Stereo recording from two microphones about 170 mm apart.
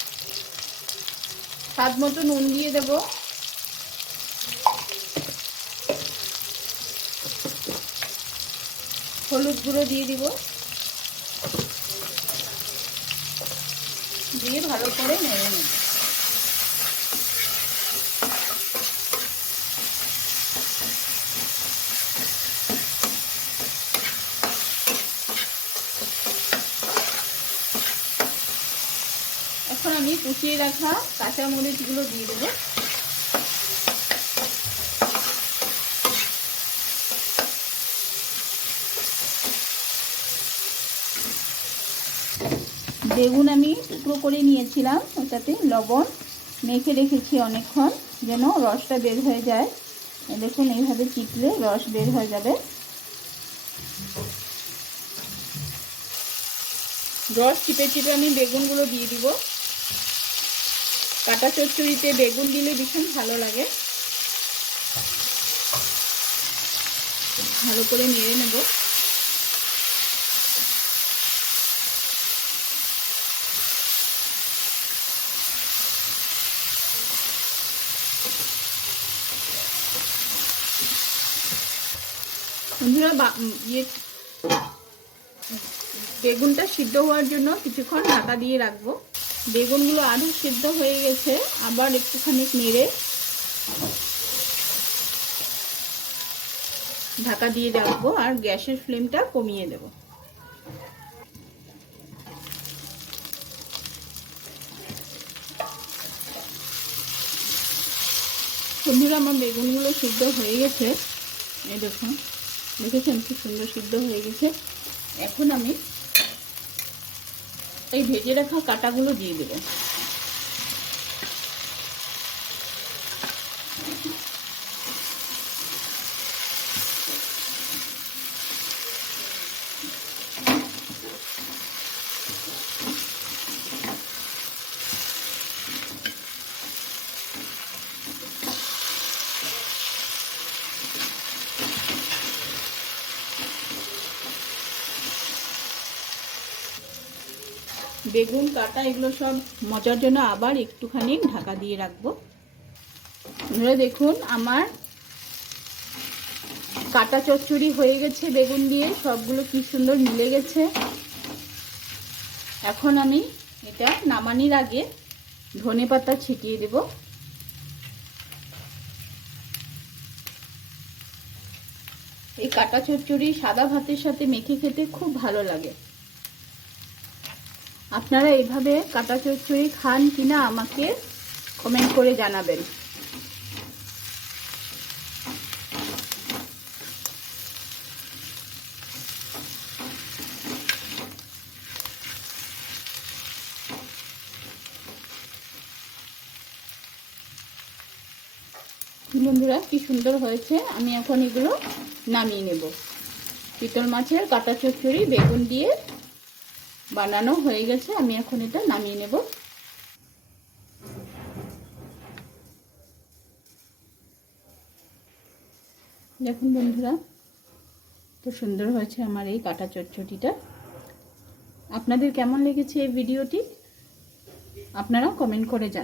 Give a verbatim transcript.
স্বাদ মতো নুন দিয়ে দেব। হলুদ গুঁড়ো দিয়ে দিব, দিয়ে ভালো করে নেড়ে নেব। এখন আমি কুচিয়ে রাখা কাঁচা মরিচগুলো দিয়ে দেবো। বেগুন আমি টুকরো করে নিয়েছিলাম, ওটাতে লবণ মেখে রেখেছি অনেকক্ষণ যেন রসটা বের হয়ে যায়। দেখুন এইভাবে চিপলে রস বের হয়ে যাবে। রস চিপে চিপে আমি বেগুনগুলো দিয়ে দিব। কাটা চচ্চড়িতে বেগুন দিলে ভীষণ ভালো লাগে। ভালো করে নেড়ে নেব। বন্ধুরা ইয়ে বেগুনটা সিদ্ধ হওয়ার জন্য কিছুক্ষণ ঢাকা দিয়ে রাখবো। বেগুনগুলো আধা সিদ্ধ হয়ে গেছে, আবার একটুখানি নেড়ে ঢাকা দিয়ে রাখবো আর গ্যাসের ফ্লেমটা কমিয়ে দেব। বন্ধুরা আমার বেগুনগুলো সিদ্ধ হয়ে গেছে, এই দেখুন দেখেছেন কি সুন্দর সিদ্ধ হয়ে গেছে। এখন আমি এই ভেজে রাখা কাটাগুলো দিয়ে দেব। বেগুন কাটা এগুলো সব মজার জন্য আবার একটুখানি ঢাকা দিয়ে রাখবো। আপনারা দেখুন আমার কাটা চচ্চড়ি হয়ে গেছে বেগুন দিয়ে, সবগুলো কি সুন্দর মিলে গেছে। এখন আমি এটা নামানোর আগে ধনেপাতা ছিটিয়ে দেব। এই কাটা চচ্চড়ি সাদা ভাতের সাথে মেখে খেতে খুব ভালো লাগে। আপনারা এইভাবে কাটা চচ্চড়ি খান কিনা আমাকে কমেন্ট করে জানাবেন। বন্ধুরা কি সুন্দর হয়েছে। আমি এখন এগুলো নামিয়ে নেব। চিতল মাছের কাটা চচ্চড়ি বেগুন দিয়ে বানানো হয়ে গেছে, আমি এখন এটা নামিয়ে নেব। দেখুন বন্ধুরা তো সুন্দর হয়েছে আমার এই কাটা চচ্চড়িটা। আপনাদের কেমন লেগেছে এই ভিডিওটি আপনারা কমেন্ট করে জানান।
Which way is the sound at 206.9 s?
20° right (ahead or behind).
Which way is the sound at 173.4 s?
35° right (ahead or behind).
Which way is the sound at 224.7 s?
25° left (ahead or behind).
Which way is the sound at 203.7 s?
20° right (ahead or behind).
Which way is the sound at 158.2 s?
20° right (ahead or behind).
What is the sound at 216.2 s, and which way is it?
A woman's voice, 35° left (ahead or behind).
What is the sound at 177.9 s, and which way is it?
Speech, 20° right (ahead or behind).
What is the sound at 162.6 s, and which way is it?
Speech, 25° right (ahead or behind).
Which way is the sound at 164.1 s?
30° right (ahead or behind).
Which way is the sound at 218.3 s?
20° left (ahead or behind).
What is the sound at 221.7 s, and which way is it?
A woman's voice, 20° left (ahead or behind).